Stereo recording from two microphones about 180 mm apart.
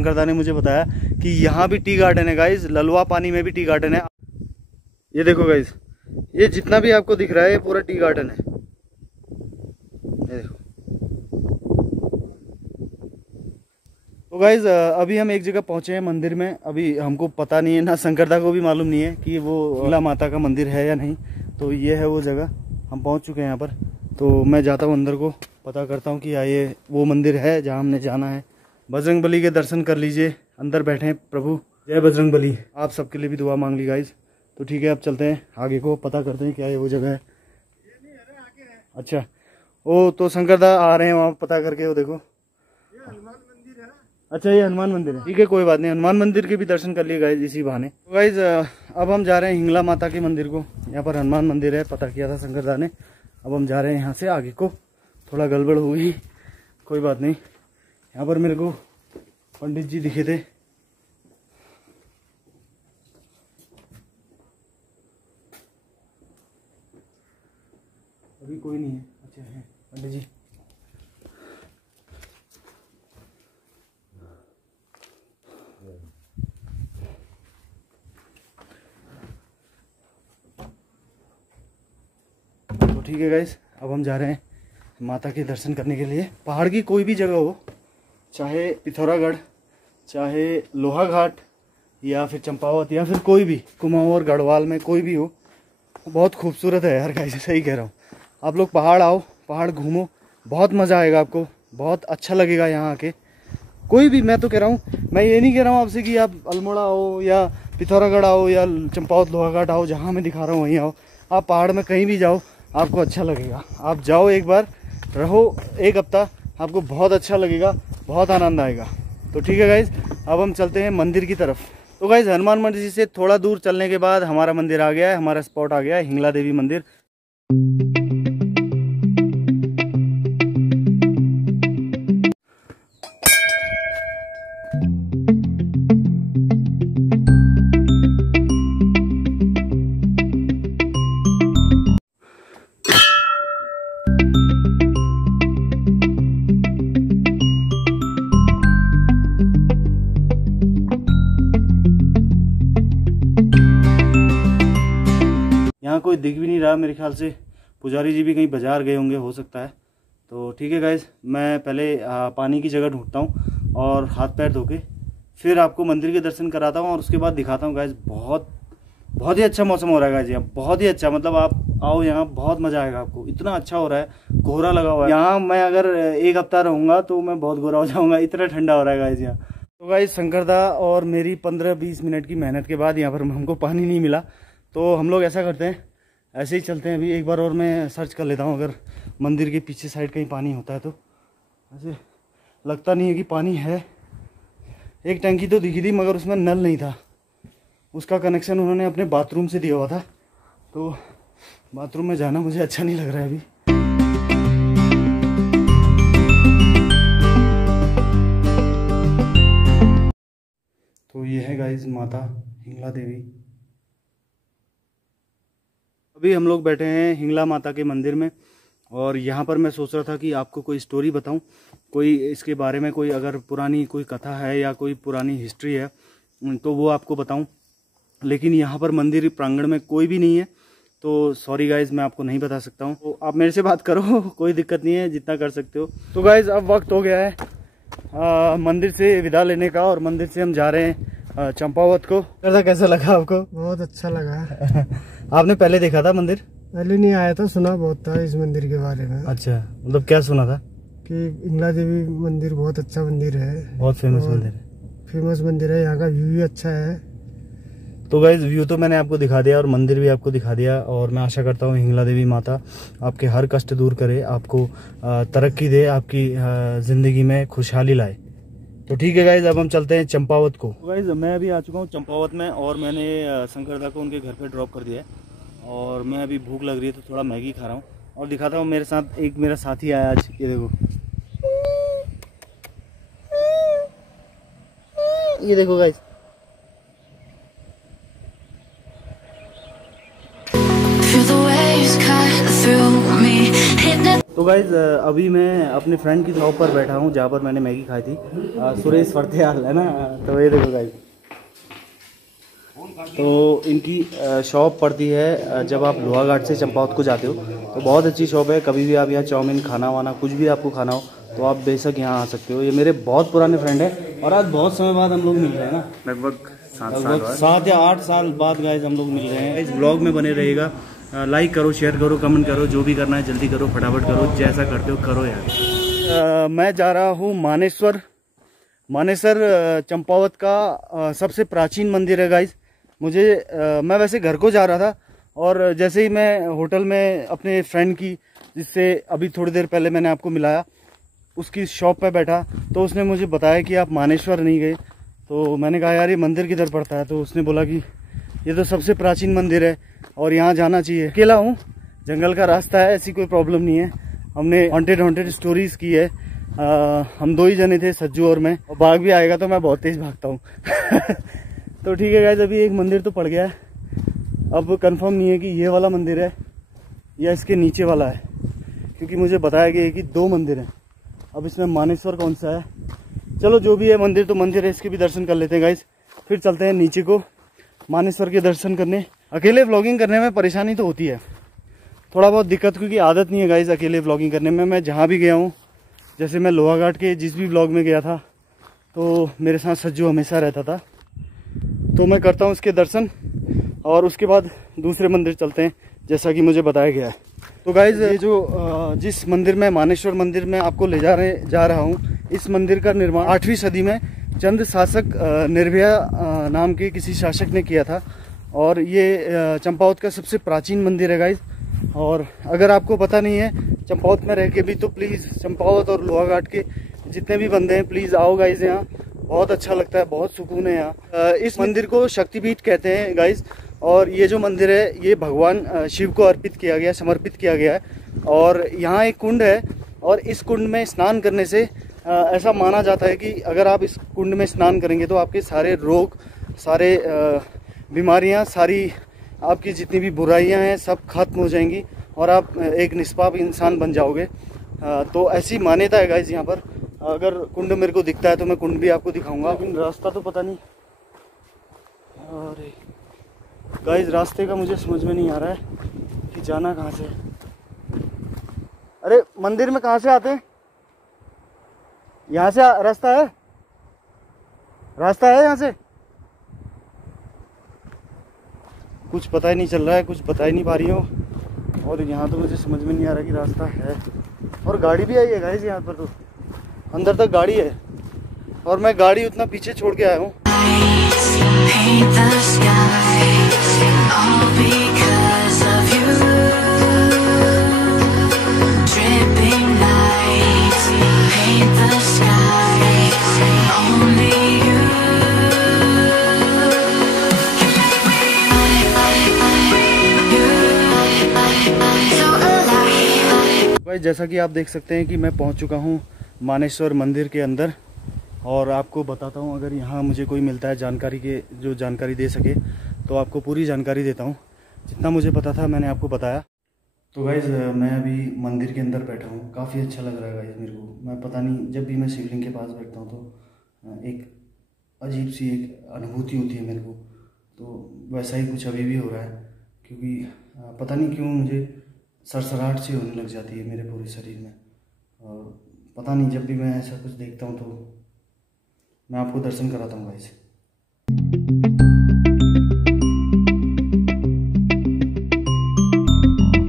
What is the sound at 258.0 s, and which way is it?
A man's voice, 10° left (ahead or behind).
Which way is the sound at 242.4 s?
15° left (ahead or behind).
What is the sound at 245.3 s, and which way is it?
A man's voice, 15° left (ahead or behind).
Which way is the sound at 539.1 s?
Centre (ahead or behind).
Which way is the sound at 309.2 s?
5° left (ahead or behind).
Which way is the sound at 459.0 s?
Centre (ahead or behind).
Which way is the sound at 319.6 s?
Centre (ahead or behind).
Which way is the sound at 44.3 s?
5° left (ahead or behind).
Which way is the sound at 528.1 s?
Centre (ahead or behind).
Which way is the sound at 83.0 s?
10° right (ahead or behind).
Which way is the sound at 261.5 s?
10° left (ahead or behind).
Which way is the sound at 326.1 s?
15° right (ahead or behind).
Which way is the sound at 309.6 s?
20° left (ahead or behind).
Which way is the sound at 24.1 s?
10° right (ahead or behind).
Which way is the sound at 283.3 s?
Centre (ahead or behind).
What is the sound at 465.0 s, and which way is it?
Speech, centre (ahead or behind).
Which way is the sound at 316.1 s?
5° right (ahead or behind).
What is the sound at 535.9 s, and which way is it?
A man's voice, centre (ahead or behind).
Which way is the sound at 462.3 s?
5° right (ahead or behind).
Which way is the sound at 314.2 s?
30° left (ahead or behind).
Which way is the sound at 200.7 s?
5° right (ahead or behind).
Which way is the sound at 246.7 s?
15° right (ahead or behind).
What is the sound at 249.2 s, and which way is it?
A man's voice, 15° left (ahead or behind).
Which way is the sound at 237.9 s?
10° right (ahead or behind).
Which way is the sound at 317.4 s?
35° left (ahead or behind).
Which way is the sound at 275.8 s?
30° right (ahead or behind).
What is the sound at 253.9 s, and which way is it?
A man's voice, 10° left (ahead or behind).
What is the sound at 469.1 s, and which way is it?
Speech, 5° left (ahead or behind).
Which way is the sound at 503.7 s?
5° right (ahead or behind).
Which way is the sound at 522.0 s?
Centre (ahead or behind).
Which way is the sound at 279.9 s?
5° right (ahead or behind).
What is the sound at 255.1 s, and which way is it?
Speech, 15° right (ahead or behind).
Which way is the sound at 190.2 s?
Centre (ahead or behind).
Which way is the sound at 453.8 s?
Centre (ahead or behind).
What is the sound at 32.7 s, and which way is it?
Speech, centre (ahead or behind).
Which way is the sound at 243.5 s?
15° right (ahead or behind).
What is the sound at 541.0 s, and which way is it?
Music, centre (ahead or behind).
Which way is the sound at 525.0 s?
Centre (ahead or behind).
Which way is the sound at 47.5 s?
10° right (ahead or behind).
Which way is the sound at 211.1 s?
Centre (ahead or behind).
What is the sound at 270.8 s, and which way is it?
Speech, 25° right (ahead or behind).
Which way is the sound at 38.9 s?
10° right (ahead or behind).